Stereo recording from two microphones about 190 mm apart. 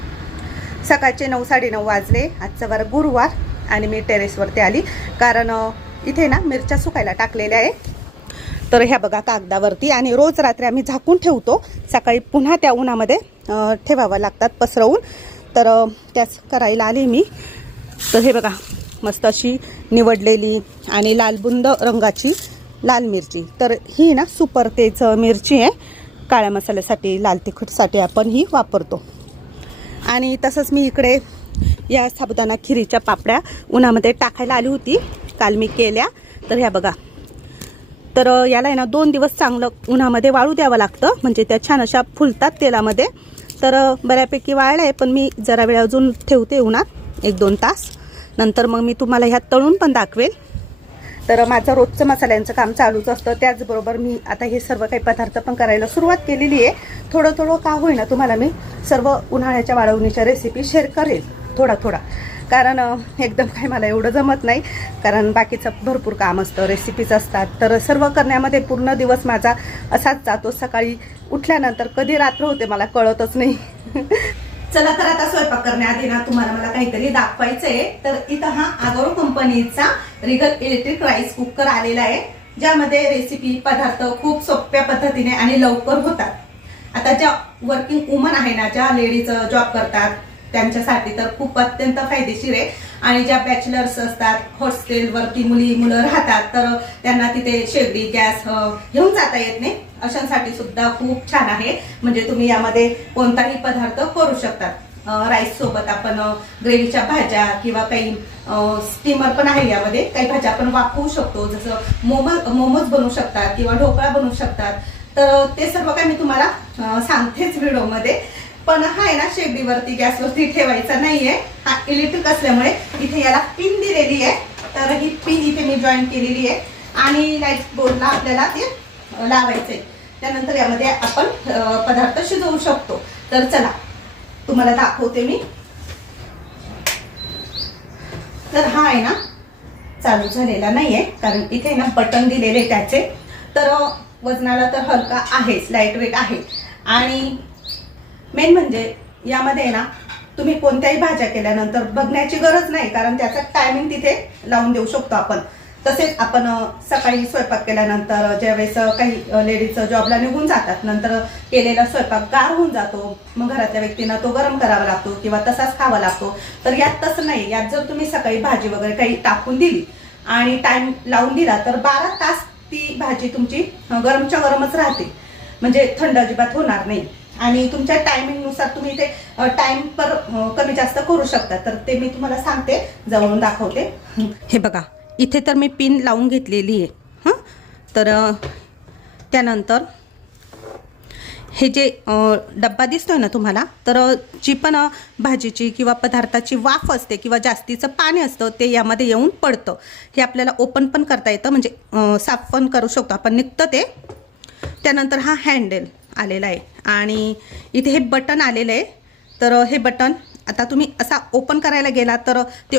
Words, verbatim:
सकाळचे नऊ साडेनऊ वाजले. आजचा वार गुरुवार आणि मी टेरेसवरती आली कारण इथे ना मिरच्या सुकायला टाकलेल्या आहे. तर ह्या बघा कागदावरती, आणि रोज रात्री आम्ही झाकून ठेवतो, सकाळी पुन्हा त्या उन्हामध्ये ठेवावं लागतात पसरवून. तर त्याच करायला आले मी. तर हे बघा मस्त अशी निवडलेली आणि लालबुंद रंगाची लाल मिरची. तर ही ना सुपर तेज मिरची आहे, काळ्या मसाल्यासाठी लाल तिखटसाठी आपण ही वापरतो. आणि तसंच मी इकडे या साबुदाणा खिरीच्या पापड्या उन्हामध्ये टाकायला आली होती, काल मी केल्या. तर ह्या बघा, तर याला आहे ना दोन दिवस चांगलं उन्हामध्ये वाळू द्यावं लागतं, म्हणजे त्या छान अशा फुलतात तेलामध्ये. तर बऱ्यापैकी वाळल्या आहे, पण मी जरा वेळ अजून ठेवते उन्हात एक दोन तास, नंतर मग मी तुम्हाला ह्यात तळून पण दाखवेल. तर माझं रोजचं मसाल्यांचं काम चालूच असतं, त्याचबरोबर मी आता हे सर्व काही पदार्थ पण करायला सुरुवात केलेली आहे. थोडं थोडं का होईना तुम्हाला मी सर्व उन्हाळ्याच्या वाळवणीच्या रेसिपी शेअर करेल थोडा थोडा, कारण एकदम काही मला एवढं जमत नाही, कारण बाकीचं भरपूर काम असतं, रेसिपीज असतात. तर सर्व करण्यामध्ये पूर्ण दिवस माझा असाच जातो. सकाळी उठल्यानंतर कधी रात्र होते मला कळतच नाही. चला तर आता स्वयंपाक करण्याआधी ना तुम्हाला मला काहीतरी दाखवायचं आहे. तर इथं हा आगोरो कंपनीचा रिगल इलेक्ट्रिक राईस कुकर आलेला आहे, ज्यामध्ये रेसिपी पदार्थ खूप सोप्या पद्धतीने आणि लवकर होतात. आता ज्या वर्किंग वुमन आहे ना, ज्या लेडीज जॉब करतात त्यांच्यासाठी तर खूप अत्यंत फायदेशीर आहे. आणि ज्या बॅचलर्स असतात, हॉस्टेलवरती मुली मुलं राहतात, तर त्यांना तिथे शेगडी गॅस घेऊन जाता येत नाही, अशांसाठी सुद्धा खूप छान आहे. म्हणजे तुम्ही यामध्ये कोणताही पदार्थ करू शकतात. राईस सोबत आपण ग्रेव्हीच्या भाज्या किंवा काही स्टीमर पण आहे यामध्ये, काही भाज्या आपण वापरू शकतो, जसं मोमोज मोमोज बनवू शकतात किंवा ढोकळा बनवू शकतात. तर ते सर्व काही मी तुम्हाला सांगतेच व्हिडिओमध्ये. पण हा आहे ना शेगडीवरती गॅसवरती ठेवायचा नाहीये, हा इलेक्ट्रिक असल्यामुळे इथे याला पिन दिलेली आहे. तर ही पिन इथे मी जॉईन केलेली आहे आणि लाईट बोर्डला आपल्याला ते लावायचंय. त्यानंतर यामध्ये आपण पदार्थ शिजवू शकतो. तर चला तुम्हाला दाखवते मी. तर हा आहे ना चालू झालेला नाहीये, कारण इथे ना बटन दिलेले त्याचे. तर वजनाला तर हलका आहेच, लाईट वेट आहे. आणि मेन म्हणजे यामध्ये ना तुम्ही कोणत्याही भाज्या केल्यानंतर बघण्याची गरज नाही, कारण त्याचा टायमिंग तिथे लावून देऊ शकतो आपण. तसेच आपण सकाळी स्वयंपाक केल्यानंतर ज्यावेळेस काही लेडीज जॉबला निघून जातात, नंतर केलेला स्वयंपाक गार होऊन जातो, मग घरातल्या व्यक्तींना तो गरम करावा लागतो किंवा तसाच खावा लागतो. तर यात तसं नाही. यात जर तुम्ही सकाळी भाजी वगैरे काही टाकून दिली आणि टाइम लावून दिला तर बारा तास ती भाजी तुमची गरमच्या गरमच राहते, म्हणजे थंड अजिबात होणार नाही. आणि तुमच्या टायमिंगनुसार तुम्ही इथे टाइम पर कमी जास्त करू शकता. तर ते मी तुम्हाला सांगते, जवळून दाखवते. हे बघा इथे तर मी पिन लावून घेतलेली आहे. हां, तर त्यानंतर हे जे डब्बा दिसतोय ना तुम्हाला, तर जी पण भाजीची किंवा पदार्थाची वाफ असते किंवा जास्तीचं पाणी असतं ते यामध्ये येऊन पडतं. हे आपल्याला ओपन पण करता येतं, म्हणजे साफ पण करू शकतो आपण, निघतं ते. त्यानंतर हा हँडल आलेला आहे आणि इथे हे बटन आलेलं आहे. तर हे बटन आता तुम्ही असा ओपन करायला गेला तर ते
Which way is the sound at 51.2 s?
5° left (ahead or behind).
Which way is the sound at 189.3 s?
65° left (ahead or behind).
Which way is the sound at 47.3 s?
15° right (ahead or behind).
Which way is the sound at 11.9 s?
10° right (ahead or behind).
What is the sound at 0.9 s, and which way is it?
A woman's voice, centre (ahead or behind).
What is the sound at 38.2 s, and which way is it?
Speech, 10° right (ahead or behind).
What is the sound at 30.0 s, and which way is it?
Speech, 20° right (ahead or behind).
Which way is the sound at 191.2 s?
60° left (ahead or behind).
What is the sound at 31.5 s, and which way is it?
Speech, 30° right (ahead or behind).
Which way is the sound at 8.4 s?
5° right (ahead or behind).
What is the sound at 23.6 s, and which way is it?
Speech, 20° right (ahead or behind).